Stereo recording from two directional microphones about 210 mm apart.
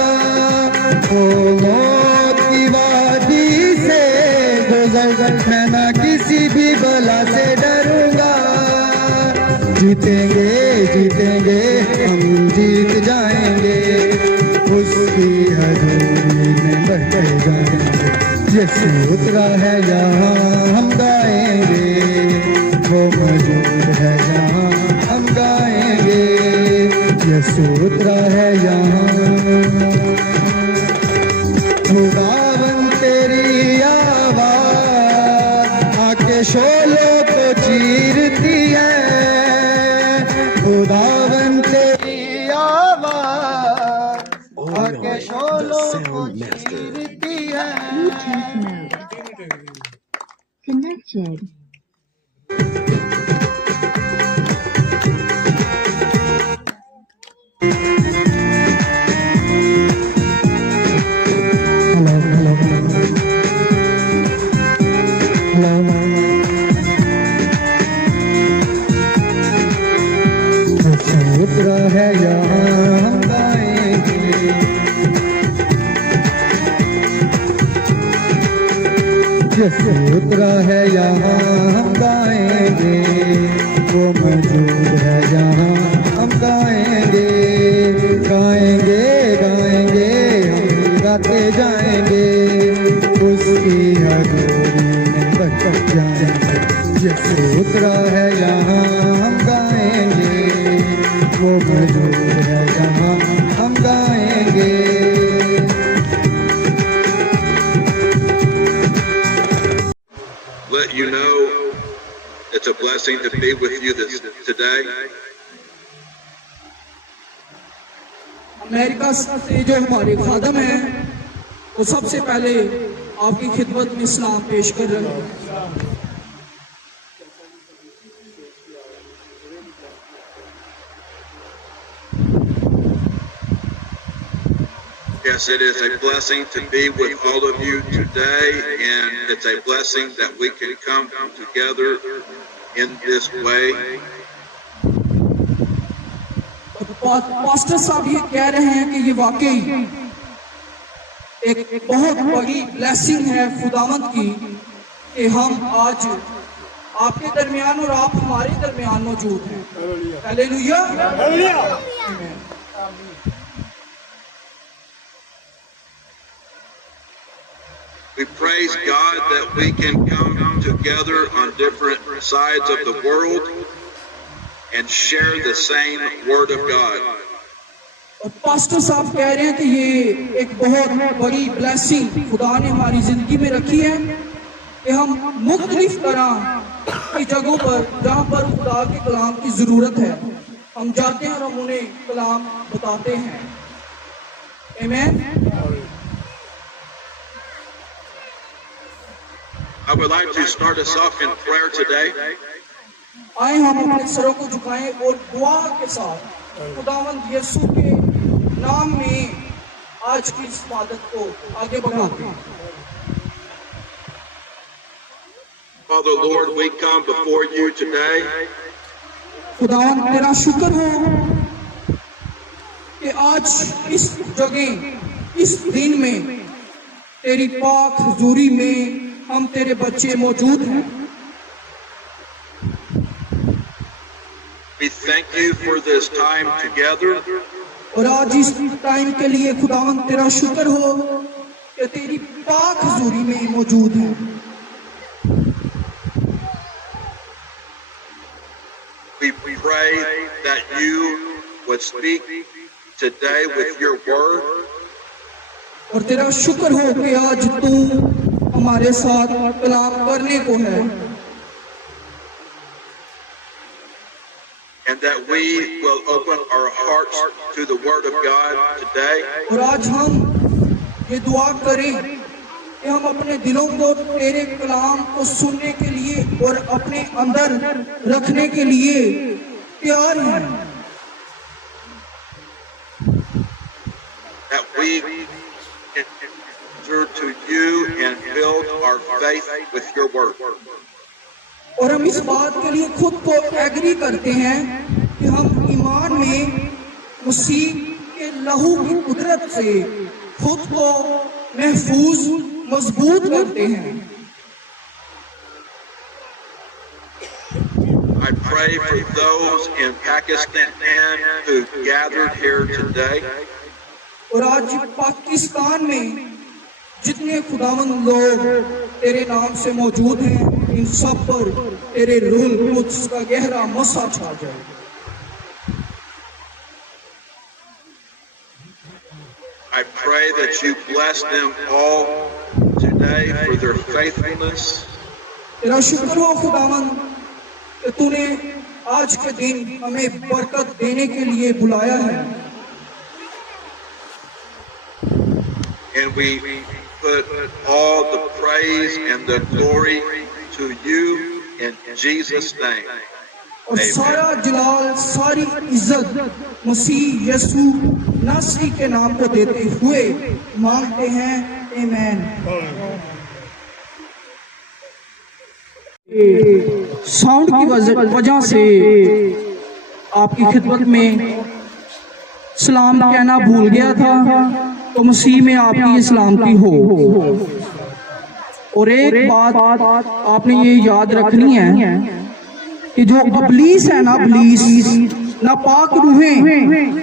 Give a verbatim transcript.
मौत की वादी से गुजर मैं ना किसी भी बला से डरूंगा। जीतेंगे जीतेंगे हम जीत जाएंगे, उसकी हजूरी में बढ़ते जाएंगे। यीशु उतरा है यहाँ हम गाएंगे, वो मौजूद है यहाँ हम गाएंगे। यीशु उतरा है यहाँ। खुदावन तेरी आवाज़ आके शोलों को चीरती है। खुदावन तेरी आवाज़ आके शोलों को चीरती है। Connected. उतरा है यहाँ हम गाएंगे। यीशु उतरा है यहाँ हम गाएंगे, वो मौजूद है यहाँ हम गाएंगे। गाएंगे गाएंगे हम गाते जाएंगे, उसकी हजूरी में बढ़ते जाएंगे। यीशु उतरा है यहाँ हम गाएंगे, वो मौजूद है जहाँ हम गाएंगे। Let you know it's a blessing to be with you this today. America से जो हमारे खादम हैं वो सबसे पहले आपकी खिदमत में सलाम पेश कर रहे हैं। Yes, it is a blessing to be with all of you today, and it's a blessing that we can come together in this way. Pastor साहब ये कह रहे हैं कि ये वाकई एक बहुत बड़ी ब्लेसिंग है खुदावंद की कि हम आज आपके दरमियान और आप हमारे दरमियान मौजूद हैं। Hallelujah. We praise God that we can come together on different sides of the world and share the same word of God. Pastor साहब कह रहे हैं कि ये एक बहुत बड़ी ब्लेसिंग खुदा ने हमारी जिंदगी में रखी है कि हम मुख्तलिफ तरह की जगहों पर जहाँ पर खुदा के कलाम की जरूरत है हम जाते हैं और हम उन्हें कलाम बताते हैं। आमीन। I would like to start us off in prayer today. आए हम अपने सरों को झुकाएं और दुआ के साथ खुदावंद यीशु के नाम में आज की इस इबादत को आगे बढ़ाते हैं। Father Lord, we come before you today. खुदावंद तेरा शुक्र हो कि आज इस जगह इस दिन में तेरी पाक हुजूरी में हम तेरे बच्चे मौजूद हैं। We thank you for this time together. और आज इस टाइम के लिए खुदावंद तेरा शुक्र हो कि तेरी पाक हुजूरी में मौजूद हैं। We pray that you would speak today with your word. और तेरा शुक्र हो कि आज तू हमारे साथ कलाम करने को है। And that we will open our hearts to the word of God today. और आज हम ये दुआ करें कि हम अपने दिलों को तेरे कलाम को सुनने के लिए और अपने अंदर रखने के लिए तैयार हैं। That we turn to you and build our faith with your word. और हम इस बात के लिए खुद को एग्री करते हैं कि हम ईमान में मसीह के लहू की कुदरत से खुद को महफूज मजबूत करते हैं। I pray for those in Pakistan who gathered here today. और आज पाकिस्तान में जितने खुदावंद लोग तेरे नाम से मौजूद हैं, इन सब पर तेरे रूह कुद्स का गहरा मसा छा जाए। I pray that you bless them all today for their faithfulness. तेरा शुक्र हो खुदावंद कि तूने आज के दिन हमें बरकत देने के लिए बुलाया है। And we put all the praise and the glory to you in Jesus' name. और सारा जलाल सारी इज्जत मसीह यीशु नासरी के नाम को देते हुए मांगते हैं, आमीन। साउंड की वजह से आपकी खिदमत में सलाम कहना भूल गया था, तो मसीह में आपकी सलामती हो। और एक बात आपने ये याद रखनी है कि जो इब्लीस है ना, इब्लीस नापाक रूहें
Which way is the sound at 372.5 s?
50° right (ahead or behind).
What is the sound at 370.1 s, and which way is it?
Speech, 50° right (ahead or behind).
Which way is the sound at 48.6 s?
35° left (ahead or behind).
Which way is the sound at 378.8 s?
50° right (ahead or behind).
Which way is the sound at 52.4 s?
45° right (ahead or behind).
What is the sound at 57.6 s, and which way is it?
Music, 45° right (ahead or behind).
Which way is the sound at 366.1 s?
55° right (ahead or behind).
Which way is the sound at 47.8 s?
10° right (ahead or behind).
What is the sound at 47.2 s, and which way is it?
Music, 5° right (ahead or behind).